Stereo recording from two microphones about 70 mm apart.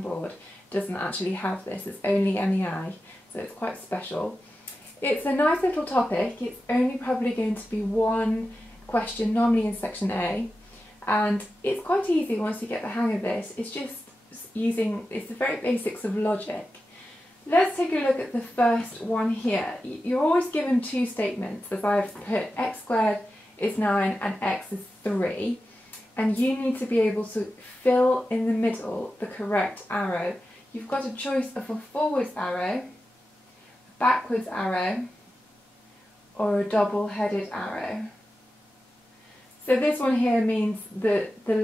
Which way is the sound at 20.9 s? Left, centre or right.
Left.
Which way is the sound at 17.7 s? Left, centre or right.
Centre.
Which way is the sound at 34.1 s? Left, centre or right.
Centre.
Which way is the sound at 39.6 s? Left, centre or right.
Left.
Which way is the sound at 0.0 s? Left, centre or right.
Centre.